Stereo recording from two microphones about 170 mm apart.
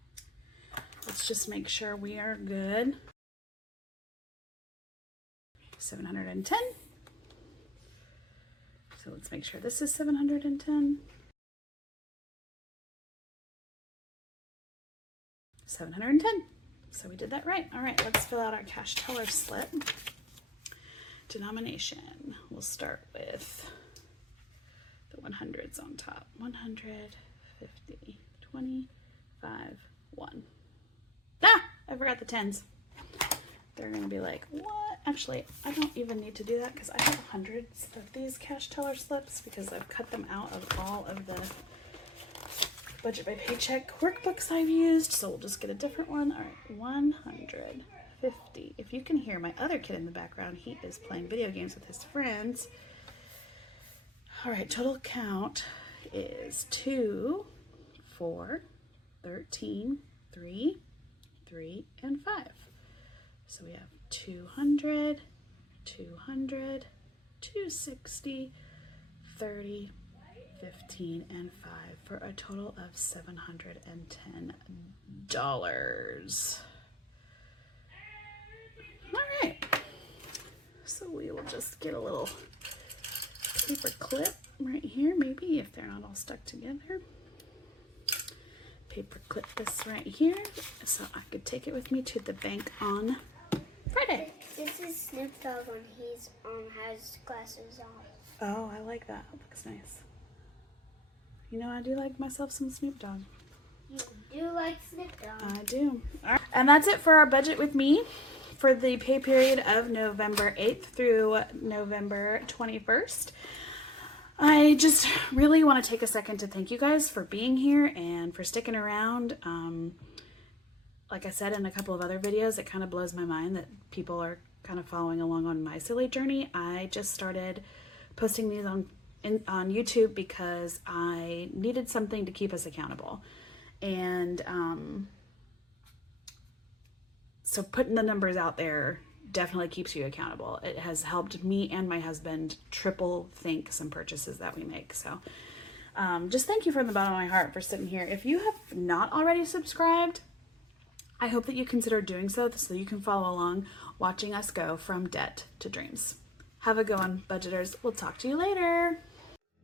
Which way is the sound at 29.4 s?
35° left (ahead or behind).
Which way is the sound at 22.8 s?
35° left (ahead or behind).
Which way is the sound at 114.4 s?
35° left (ahead or behind).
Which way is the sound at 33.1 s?
35° left (ahead or behind).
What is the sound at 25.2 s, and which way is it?
Speech, 35° left (ahead or behind).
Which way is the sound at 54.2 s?
35° left (ahead or behind).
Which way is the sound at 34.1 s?
30° left (ahead or behind).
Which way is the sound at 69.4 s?
30° left (ahead or behind).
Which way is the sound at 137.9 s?
40° left (ahead or behind).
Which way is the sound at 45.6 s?
40° left (ahead or behind).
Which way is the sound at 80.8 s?
20° left (ahead or behind).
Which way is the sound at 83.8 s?
25° left (ahead or behind).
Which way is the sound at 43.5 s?
40° left (ahead or behind).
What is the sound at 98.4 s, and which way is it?
Speech, 10° left (ahead or behind).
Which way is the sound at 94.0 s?
30° left (ahead or behind).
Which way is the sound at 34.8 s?
30° left (ahead or behind).